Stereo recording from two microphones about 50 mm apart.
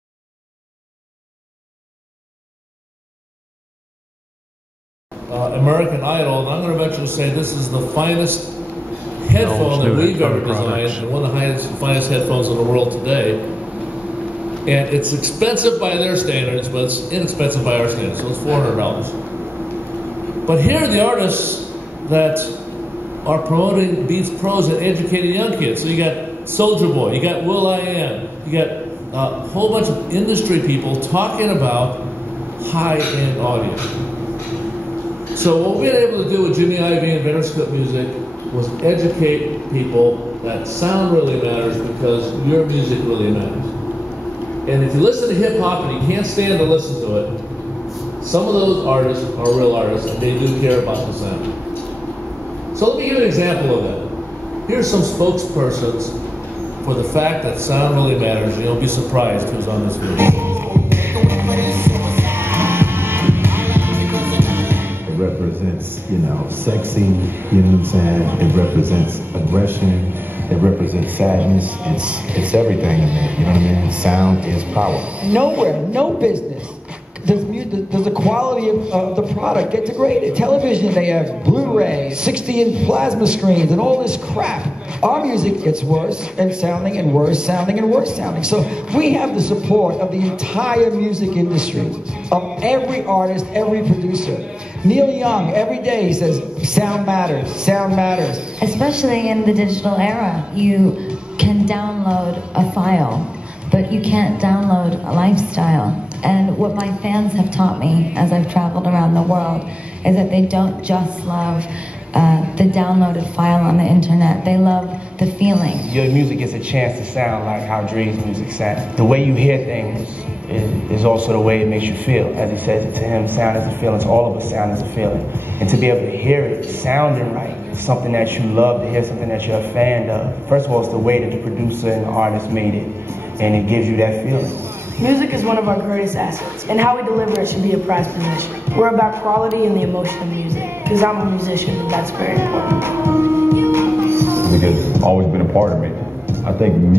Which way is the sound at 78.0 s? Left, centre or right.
Right.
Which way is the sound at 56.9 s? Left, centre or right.
Right.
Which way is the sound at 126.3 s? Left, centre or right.
Right.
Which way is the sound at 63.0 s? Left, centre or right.
Right.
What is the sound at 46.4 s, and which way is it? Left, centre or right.
A man's voice, right.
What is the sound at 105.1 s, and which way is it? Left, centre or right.
A woman's voice, right.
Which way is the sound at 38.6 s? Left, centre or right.
Right.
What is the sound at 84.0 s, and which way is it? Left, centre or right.
A man's voice, centre.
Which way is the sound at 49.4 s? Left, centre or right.
Right.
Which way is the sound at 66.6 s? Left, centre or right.
Right.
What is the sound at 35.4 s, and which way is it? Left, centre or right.
A man's voice, right.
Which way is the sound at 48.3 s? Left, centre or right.
Right.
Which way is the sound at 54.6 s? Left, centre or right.
Right.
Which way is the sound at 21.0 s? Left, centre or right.
Right.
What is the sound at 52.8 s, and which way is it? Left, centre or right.
A man's voice, right.